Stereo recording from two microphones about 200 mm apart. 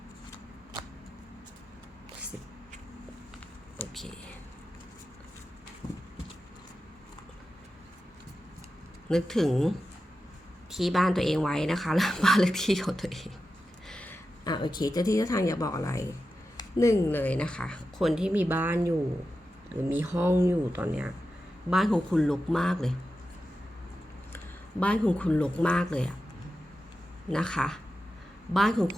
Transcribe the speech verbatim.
สิบโอเคนึกถึงที่บ้านตัวเองไว้นะคะแล้วบ้านเลขที่ของตัวเองอ่ะโอเคเจ้าที่เจ้าทางอยากบอกอะไรหนึ่งเลยนะคะคนที่มีบ้านอยู่หรือมีห้องอยู่ตอนเนี้ยบ้านของคุณรกมากเลยบ้านของคุณรกมากเลยอะนะคะบ้านของ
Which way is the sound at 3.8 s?
Centre (ahead or behind).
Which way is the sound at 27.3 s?
5° left (ahead or behind).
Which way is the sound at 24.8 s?
5° left (ahead or behind).